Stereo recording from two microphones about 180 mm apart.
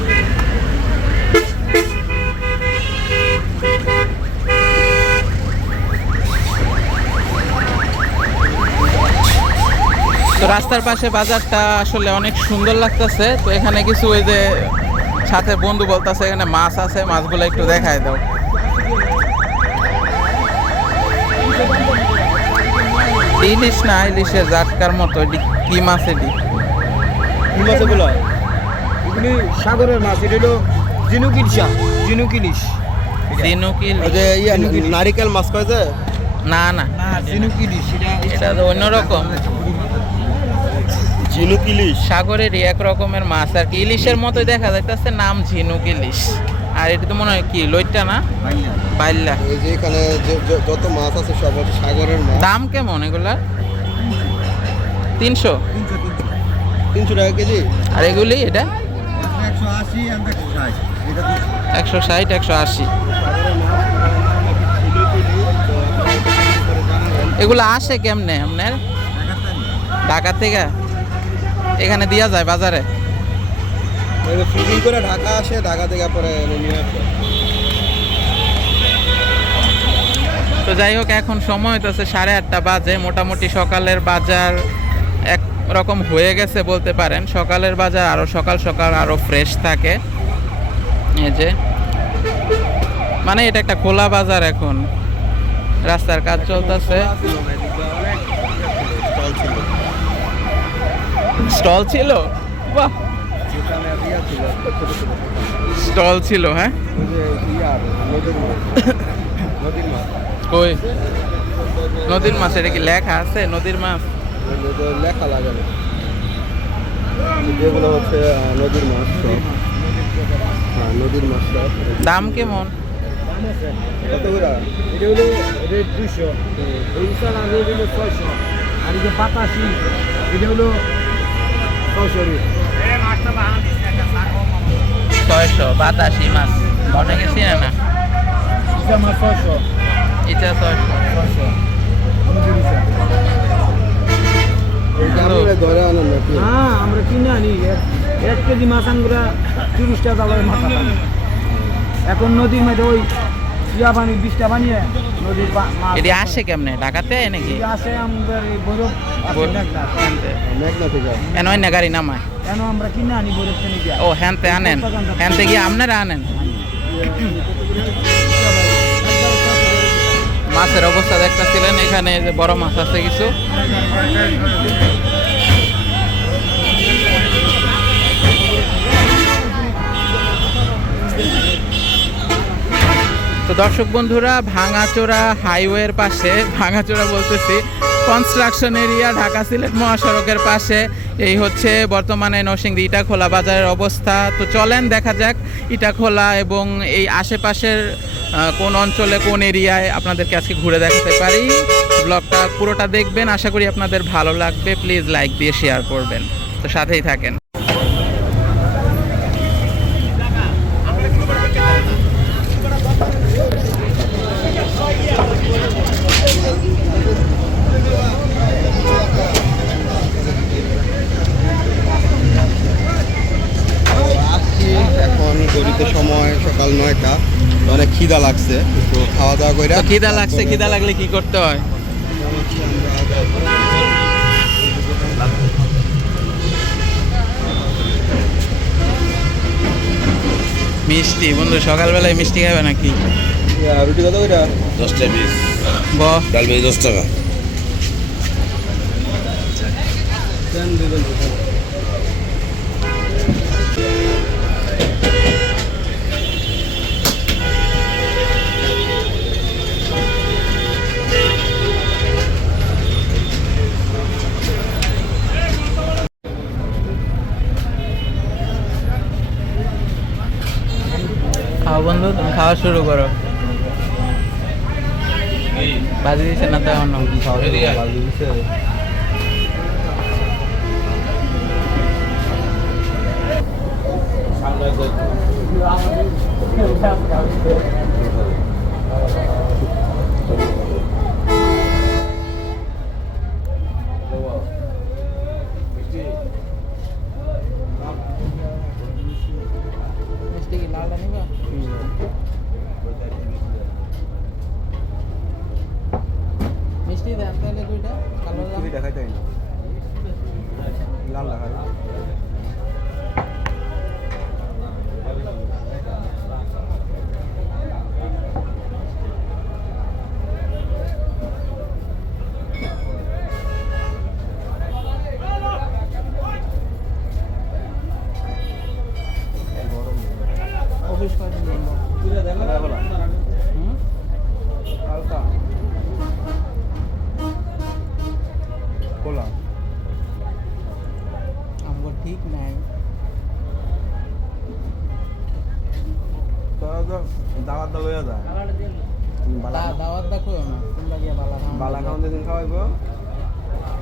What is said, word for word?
তো রাস্তার পাশে বাজারটা আসলে অনেক সুন্দর লাগতেছে। তো এখানে কিছু ওই যে সাথে বন্ধু বলতেছে এখানে মাছ আছে, মাছগুলো একটু দেখায় দাও। ইলিশ না, ইলিশের জাটকার মতো। কি মাছ এটি? মাছগুলো এগুলি সাগরের মাছ। এটা হলো ঝিনুক ইলিশ। ঝিনুক ইলিশ ঝিনুক ইলিশ নারিকেল মাছ কয় যে? না না, ঝিনুক ইলিশ এটা তো অন্যরকম। ঝিনুক ইলিশ সাগরের এক রকমের মাছ আর কি, ইলিশের মতোই দেখা যাইতেছে, নাম ঝিনুক ইলিশ। আর এটা তো মনে হয় কি লইট্টা না বাইল্লা। এই যে এখানে যত মাছ আছে সব হচ্ছে সাগরের মাছ। দাম কেমন এগুলা? তিনশো তিনশো টাকা কেজি। আর এগুলি এটা একশো ষাট একশো আশি। এগুলো আসে কেমনে আপনার? ঢাকা থেকে এখানে দিয়া যায় বাজারে? ফ্রিজিং করে ঢাকা আসে, ঢাকা থেকে পরে নিয়ে আসে। তো যাই হোক, এখন সময় হইতেছে সাড়ে আটটা বাজে। মোটামুটি সকালের বাজার এক রকম হয়ে গেছে বলতে পারেন। সকালের বাজার আরও সকাল সকাল আরও ফ্রেশ থাকে। এই যে মানে এটা একটা খোলা বাজার, এখন রাস্তার কাজ চলতেছে। স্টল ছিল? বাহ, স্টল ছিল। হ্যাঁ, কই নদীর মাছ? এটা কি লেখা আছে নদীর মাছ? লেখা লাগানো, যেগুলো হচ্ছে নদীর মাছ। হ্যাঁ, নদীর মাছ। দাম কেমন? কত করে? এটা হলো রেট দুইশো, এই সালা রেট হলো ছয়শো। আর এই যে বাতাসি এটা হলো ছয়শো। ছয়শো বাতাসি মাছ অনেকে চিনে না। ইচা মাছ ছয়শো। ইচা ছয়শো ছয়শো। হ্যাঁ, আমরা কিনে আনি। এক কেজি মাছ আমরা তিরিশটা জালের মাথা পানি। এখন নদীর মধ্যে ওই ইয়া পানি বিশটা বানিয়ে নদীর মাছ। এটি আসে কেমনে? ঢাকাতে নাকি? আসে আমাদের এই বরফ মেঘনা গাড়ি নামায়। কেন আমরা কিনে আনি বরফ থেকে গিয়ে? ও হ্যানতে আনেন? হ্যানতে গিয়ে আপনারা আনেন? মাছের অবস্থা দেখতেছিলেন, এখানে যে বড় মাছ আছে কিছু। তো দর্শক বন্ধুরা, ভাঙাচোরা হাইওয়ের পাশে, ভাঙাচোরা বলতেছি কনস্ট্রাকশন এরিয়া, ঢাকা সিলেট মহাসড়কের পাশে এই হচ্ছে বর্তমানে নরসিংদী ইটাখোলা বাজারের অবস্থা। তো চলেন দেখা যাক ইটাখোলা এবং এই আশেপাশের কোন অঞ্চলে কোন এরিয়ায় আপনাদেরকে আজকে ঘুরে দেখাতে পারি। ব্লগটা পুরোটা দেখবেন, আশা করি আপনাদের ভালো লাগবে। প্লিজ লাইক দিয়ে শেয়ার করবেন, তো সাথেই থাকেন। সময় সকাল নয়টা, অনেক খিদা লাগছে, একটু খাওয়া দাওয়া করে। খিদা লাগছে, খিদা লাগলে কি করতে হয়? মিষ্টি। বন্ধু সকালবেলায় মিষ্টি খাবে নাকি? রুটি কত করে? দশ টাকা পিস। ডাল বেশি দশ টাকা। খাও বন্ধু, তুমি খাওয়া শুরু করো। বাজি দিছে না তো এখন? বাজি দিছে। মিষ্টি দেন তাহলে দুইটা। কালো দুইটা খাইতে না, লাল লাগাই। অফিস কাজ দুইটা দেখা যাবে না। হুম হালকা हमको ठीक नहीं तो दावत दो या था बाला दावत दा कोई ना तुम लगे बाला खाओ बाला खाओ दिन खाओ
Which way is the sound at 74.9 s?
80° left.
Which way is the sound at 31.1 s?
20° left (ahead or behind).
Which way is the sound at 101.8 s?
10° right (ahead or behind).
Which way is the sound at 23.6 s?
10° left (ahead or behind).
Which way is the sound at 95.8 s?
15° left (ahead or behind).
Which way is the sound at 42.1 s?
5° left (ahead or behind).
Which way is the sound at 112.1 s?
5° left (ahead or behind).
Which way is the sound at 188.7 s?
10° left (ahead or behind).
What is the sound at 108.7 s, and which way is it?
Speech, 15° left (ahead or behind).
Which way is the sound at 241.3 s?
10° left (ahead or behind).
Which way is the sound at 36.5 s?
5° left (ahead or behind).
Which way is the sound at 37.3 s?
35° left (ahead or behind).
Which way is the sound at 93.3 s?
5° left (ahead or behind).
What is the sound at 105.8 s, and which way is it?
Speech, 10° left (ahead or behind).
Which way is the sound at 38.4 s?
5° left (ahead or behind).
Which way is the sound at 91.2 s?
5° left (ahead or behind).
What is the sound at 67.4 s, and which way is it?
Speech, 20° left (ahead or behind).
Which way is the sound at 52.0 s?
5° left (ahead or behind).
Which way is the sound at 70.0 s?
15° left (ahead or behind).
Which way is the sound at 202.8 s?
15° left (ahead or behind).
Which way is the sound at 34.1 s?
35° left (ahead or behind).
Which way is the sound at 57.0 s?
75° left (ahead or behind).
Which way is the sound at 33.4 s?
5° left (ahead or behind).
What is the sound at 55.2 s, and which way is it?
Speech, 5° left (ahead or behind).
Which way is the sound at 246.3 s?
65° left (ahead or behind).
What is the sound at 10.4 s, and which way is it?
Speech, 10° left (ahead or behind).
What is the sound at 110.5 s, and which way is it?
Speech, centre (ahead or behind).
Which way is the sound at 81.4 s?
10° left (ahead or behind).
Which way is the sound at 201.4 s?
85° left.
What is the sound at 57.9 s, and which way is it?
Speech, 10° left (ahead or behind).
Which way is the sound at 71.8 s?
15° left (ahead or behind).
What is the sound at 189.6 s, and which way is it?
Speech, 10° left (ahead or behind).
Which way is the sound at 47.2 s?
5° left (ahead or behind).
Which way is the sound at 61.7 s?
5° left (ahead or behind).